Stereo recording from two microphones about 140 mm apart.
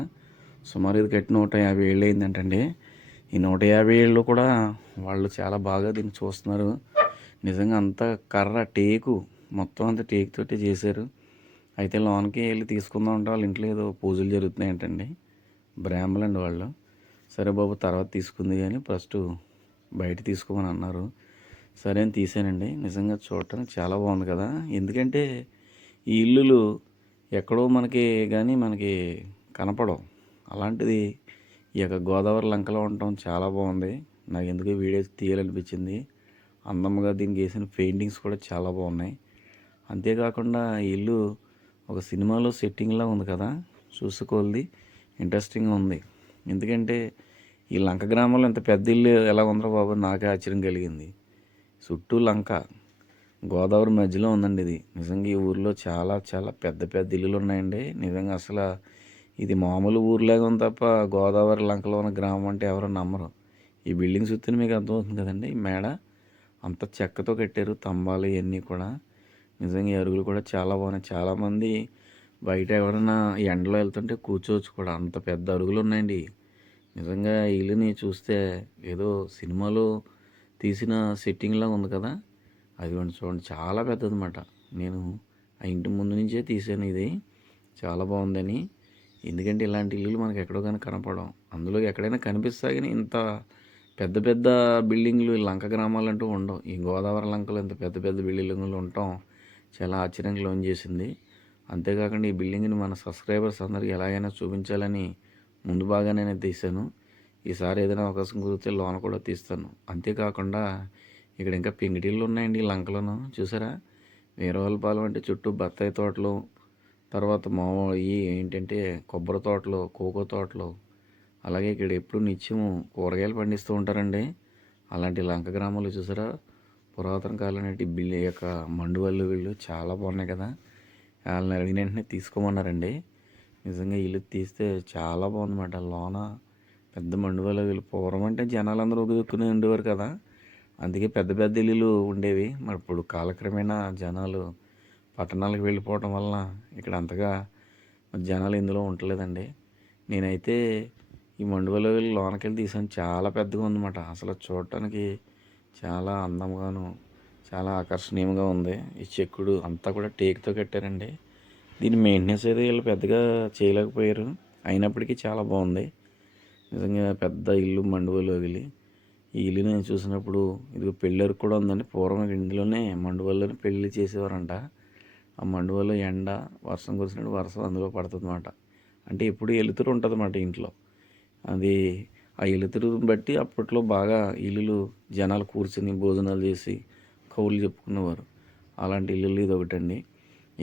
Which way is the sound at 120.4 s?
30° left (ahead or behind).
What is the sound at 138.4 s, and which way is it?
Speech, 10° left (ahead or behind).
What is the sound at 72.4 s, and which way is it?
Speech, 20° left (ahead or behind).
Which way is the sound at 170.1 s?
20° left (ahead or behind).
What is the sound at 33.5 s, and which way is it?
Speech, 20° left (ahead or behind).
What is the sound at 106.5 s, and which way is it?
Speech, 30° left (ahead or behind).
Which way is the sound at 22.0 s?
35° left (ahead or behind).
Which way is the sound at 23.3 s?
30° left (ahead or behind).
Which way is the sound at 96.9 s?
10° left (ahead or behind).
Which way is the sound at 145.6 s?
25° left (ahead or behind).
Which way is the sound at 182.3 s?
5° left (ahead or behind).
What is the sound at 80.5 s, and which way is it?
Speech, 5° left (ahead or behind).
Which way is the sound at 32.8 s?
25° left (ahead or behind).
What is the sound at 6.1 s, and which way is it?
Speech, centre (ahead or behind).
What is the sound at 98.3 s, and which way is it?
Speech, 10° left (ahead or behind).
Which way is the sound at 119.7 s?
35° left (ahead or behind).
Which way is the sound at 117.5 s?
15° left (ahead or behind).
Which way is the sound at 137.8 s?
25° left (ahead or behind).